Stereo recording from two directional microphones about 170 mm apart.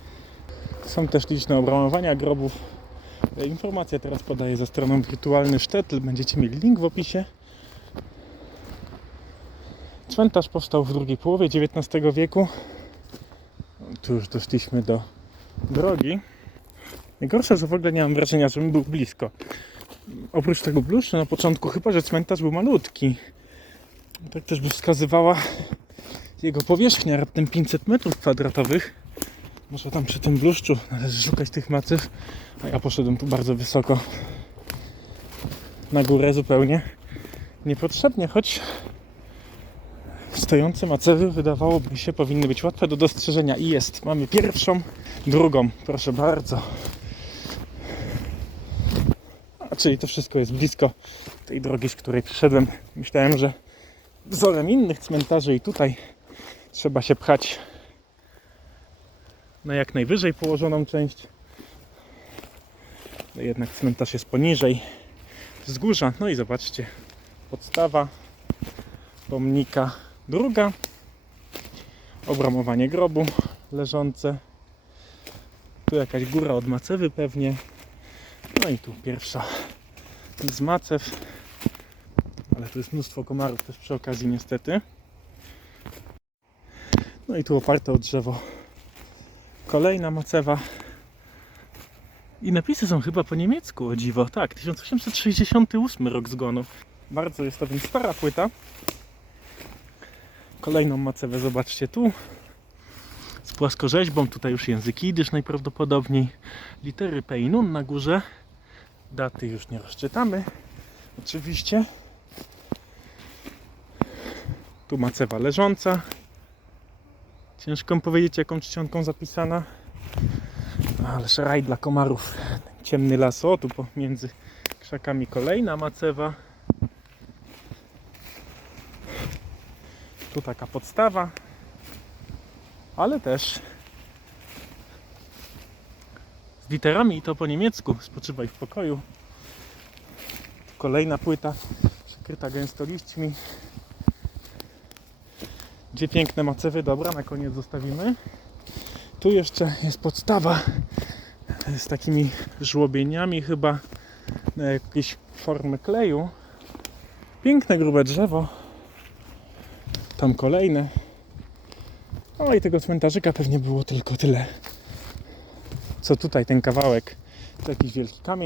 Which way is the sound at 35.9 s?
35° left (ahead or behind).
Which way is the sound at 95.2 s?
30° left (ahead or behind).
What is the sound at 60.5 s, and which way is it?
Speech, 15° right (ahead or behind).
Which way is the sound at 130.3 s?
15° left (ahead or behind).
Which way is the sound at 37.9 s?
20° left (ahead or behind).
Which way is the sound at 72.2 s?
Centre (ahead or behind).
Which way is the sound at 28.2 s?
15° left (ahead or behind).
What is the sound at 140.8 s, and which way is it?
Speech, 15° left (ahead or behind).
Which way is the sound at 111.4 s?
20° left (ahead or behind).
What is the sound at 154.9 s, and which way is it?
Speech, 5° left (ahead or behind).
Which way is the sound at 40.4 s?
45° left (ahead or behind).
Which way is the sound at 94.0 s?
35° left (ahead or behind).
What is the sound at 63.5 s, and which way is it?
Speech, 5° right (ahead or behind).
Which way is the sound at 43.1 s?
20° left (ahead or behind).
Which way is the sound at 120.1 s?
Centre (ahead or behind).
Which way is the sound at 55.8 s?
10° left (ahead or behind).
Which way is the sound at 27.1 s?
40° left (ahead or behind).